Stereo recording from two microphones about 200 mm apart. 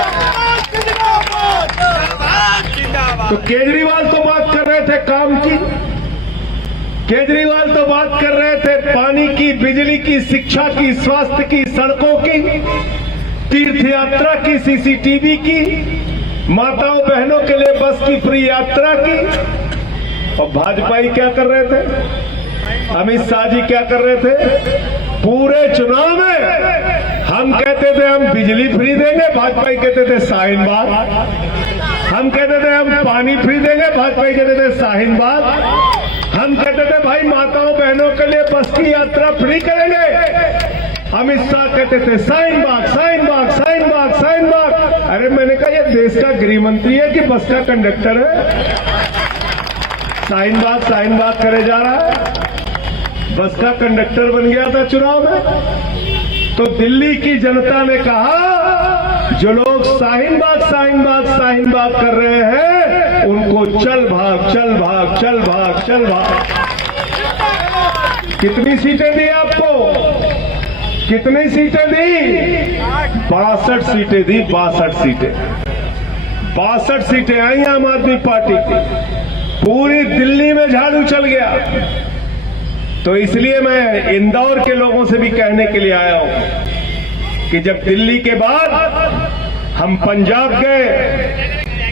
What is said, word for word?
तो केजरीवाल तो बात कर रहे थे काम की, केजरीवाल तो बात कर रहे थे पानी की, बिजली की, शिक्षा की, स्वास्थ्य की, सड़कों की, तीर्थ यात्रा की, सीसीटीवी की, माताओं बहनों के लिए बस की फ्री यात्रा की। और भाजपाई क्या कर रहे थे, अमित शाह जी क्या कर रहे थे, पूरे चुनाव में हम कहते थे हम बिजली फ्री देंगे, भाजपाई कहते थे शाहीन बाग। हम कहते थे हम पानी फ्री देंगे, भाजपाई कहते थे शाहीन बाग। हम कहते थे भाई माताओं बहनों के लिए बस की यात्रा फ्री करेंगे, अमित शाह कहते थे शाहीन बाग, शाहीन बाग, शाहीन बाग, शाहीन बाग। अरे मैंने कहा ये देश का गृह मंत्री है कि बस का कंडक्टर है? शाहीन बाग शाहीन बाग करे जा रहा है, बस का कंडक्टर बन गया था चुनाव में। तो दिल्ली की जनता ने कहा जो लोग शाहीन बाग शाहीन बाग शाहीन बाग कर रहे हैं उनको चल भाग चल भाग चल भाग चल भाग। कितनी सीटें दी आपको, कितनी सीटें दी? बासठ सीटें दी, बासठ सीटें बासठ सीटें आई आम आदमी पार्टी की। पूरी दिल्ली में झाड़ू चल गया। तो इसलिए मैं इंदौर के लोगों से भी कहने के लिए आया हूं कि जब दिल्ली के बाद हम पंजाब गए,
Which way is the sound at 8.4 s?
75° left (ahead or behind).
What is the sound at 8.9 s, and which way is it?
A man's voice, 55° left (ahead or behind).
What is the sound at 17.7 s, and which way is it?
A man's voice, 50° left (ahead or behind).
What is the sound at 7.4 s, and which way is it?
A man's voice, 55° left (ahead or behind).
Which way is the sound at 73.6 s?
55° left (ahead or behind).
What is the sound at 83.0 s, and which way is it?
A man's voice, 55° left (ahead or behind).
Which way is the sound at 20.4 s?
55° left (ahead or behind).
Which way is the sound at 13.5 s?
55° left (ahead or behind).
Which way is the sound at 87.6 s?
60° left (ahead or behind).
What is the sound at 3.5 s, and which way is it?
A man's voice, 55° left (ahead or behind).